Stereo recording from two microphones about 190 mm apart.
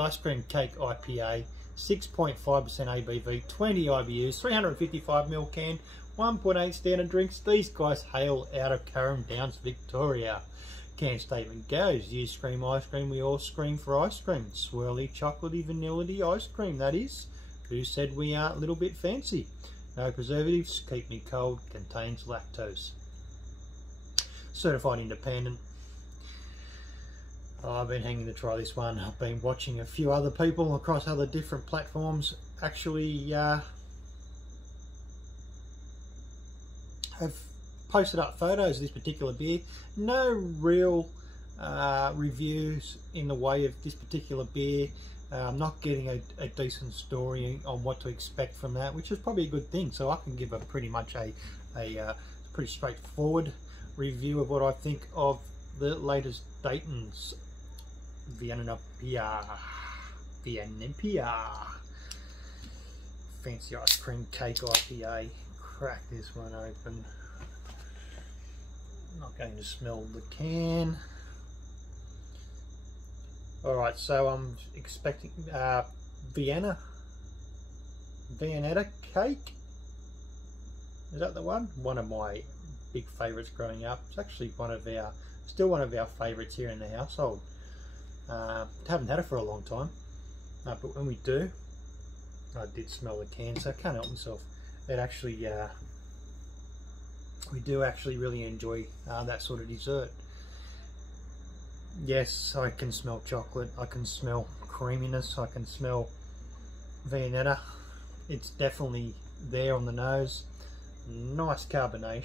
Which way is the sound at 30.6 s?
15° right (ahead or behind).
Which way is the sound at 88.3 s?
10° right (ahead or behind).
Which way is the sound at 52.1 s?
30° right (ahead or behind).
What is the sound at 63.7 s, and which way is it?
Speech, 10° right (ahead or behind).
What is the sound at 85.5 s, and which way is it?
Speech, 35° right (ahead or behind).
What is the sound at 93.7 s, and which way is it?
Speech, 35° right (ahead or behind).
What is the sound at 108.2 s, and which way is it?
Speech, 30° right (ahead or behind).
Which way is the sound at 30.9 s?
30° right (ahead or behind).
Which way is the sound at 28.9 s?
10° right (ahead or behind).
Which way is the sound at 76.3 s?
25° right (ahead or behind).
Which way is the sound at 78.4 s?
10° right (ahead or behind).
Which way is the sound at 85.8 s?
10° right (ahead or behind).